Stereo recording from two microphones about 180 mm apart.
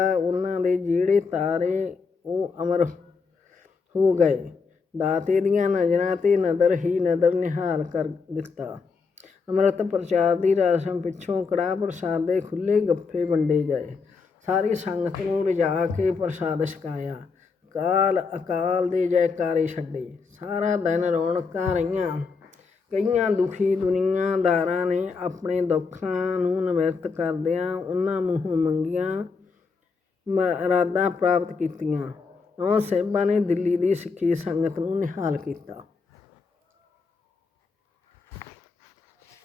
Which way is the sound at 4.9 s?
45° right (ahead or behind).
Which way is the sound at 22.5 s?
40° right (ahead or behind).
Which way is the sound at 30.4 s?
40° right (ahead or behind).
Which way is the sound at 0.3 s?
45° right (ahead or behind).